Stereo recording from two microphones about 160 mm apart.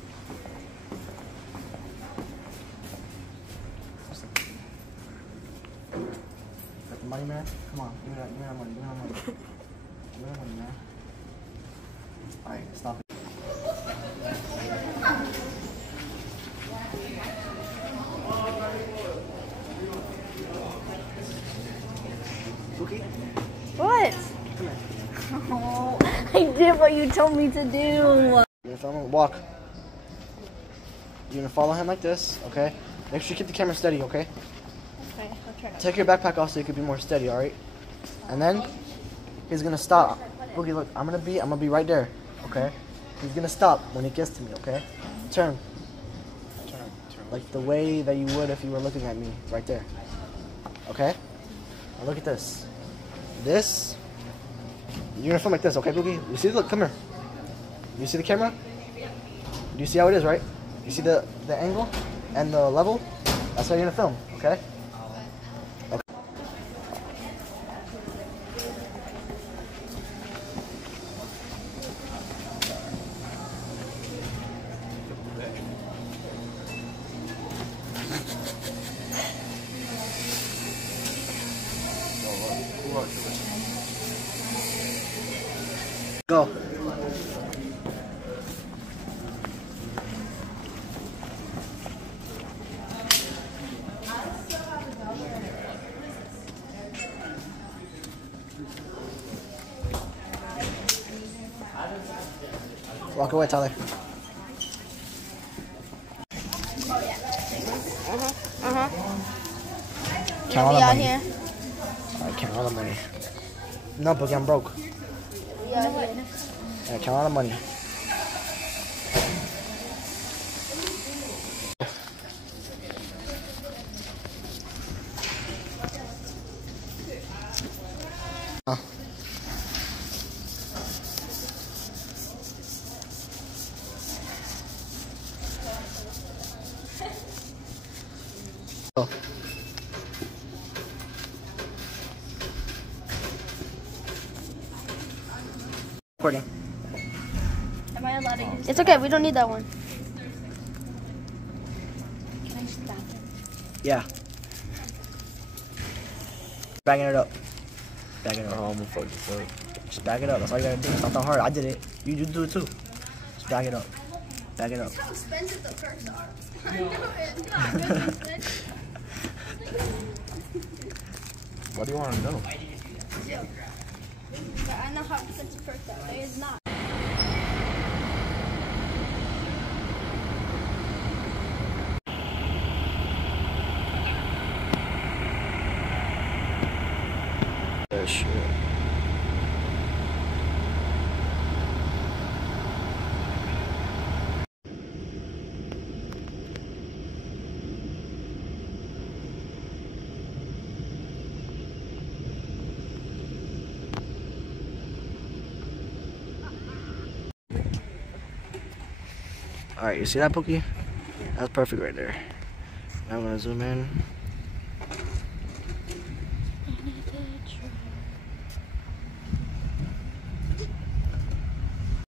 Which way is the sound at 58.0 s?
5° right (ahead or behind).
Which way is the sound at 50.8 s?
5° right (ahead or behind).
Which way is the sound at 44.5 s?
Centre (ahead or behind).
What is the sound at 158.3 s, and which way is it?
Speech, 5° left (ahead or behind).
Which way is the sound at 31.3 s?
5° right (ahead or behind).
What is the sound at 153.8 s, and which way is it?
Speech, 5° right (ahead or behind).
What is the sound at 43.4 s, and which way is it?
Speech, centre (ahead or behind).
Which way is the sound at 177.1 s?
5° right (ahead or behind).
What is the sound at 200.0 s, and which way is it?
Vehicle, 45° right (ahead or behind).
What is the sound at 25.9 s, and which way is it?
Speech, centre (ahead or behind).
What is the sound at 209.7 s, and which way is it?
Speech, 5° right (ahead or behind).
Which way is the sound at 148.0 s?
25° right (ahead or behind).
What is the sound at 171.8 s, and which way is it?
Speech, 5° left (ahead or behind).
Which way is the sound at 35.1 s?
40° left (ahead or behind).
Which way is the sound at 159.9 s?
Centre (ahead or behind).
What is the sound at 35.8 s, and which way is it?
Speech, 5° right (ahead or behind).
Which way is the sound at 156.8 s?
Centre (ahead or behind).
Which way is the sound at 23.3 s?
Centre (ahead or behind).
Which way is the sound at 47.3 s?
5° right (ahead or behind).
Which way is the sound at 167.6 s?
Centre (ahead or behind).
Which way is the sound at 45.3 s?
5° right (ahead or behind).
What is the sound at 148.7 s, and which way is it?
A woman's voice, 5° right (ahead or behind).